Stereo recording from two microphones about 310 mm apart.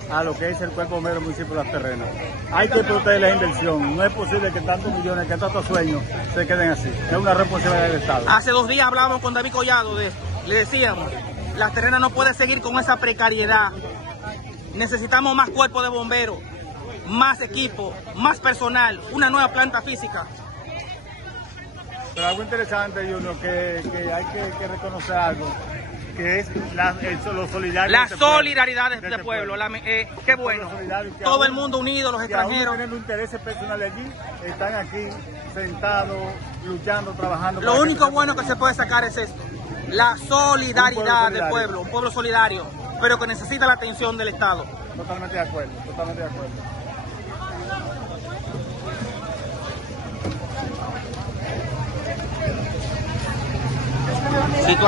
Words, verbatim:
a lo que es el Cuerpo Bombero del municipio de Las Terrenas. Hay que proteger la inversión. No es posible que tantos millones, que tantos sueños se queden así. Es una responsabilidad del Estado. Hace dos días hablábamos con David Collado de esto. Le decíamos, Las Terrenas no puede seguir con esa precariedad. Necesitamos más cuerpo de bomberos, más equipo, más personal, una nueva planta física. Pero algo interesante, Junior, que, que hay que, que reconocer algo, que es la, el, lo solidario la de solidaridad pueblo, de este pueblo. pueblo. La, eh, qué bueno. Todo aún, el mundo unido, los extranjeros. Teniendo intereses personales allí, están aquí sentados, luchando, trabajando. Lo único que bueno que se puede sacar es esto, la solidaridad del pueblo, un pueblo solidario, pero que necesita la atención del Estado. Totalmente de acuerdo, totalmente de acuerdo. Situación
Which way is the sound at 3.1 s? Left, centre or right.
Centre.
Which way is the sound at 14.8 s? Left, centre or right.
Centre.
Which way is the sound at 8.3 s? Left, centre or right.
Centre.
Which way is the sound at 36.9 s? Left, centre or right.
Centre.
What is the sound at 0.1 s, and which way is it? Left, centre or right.
Speech, centre.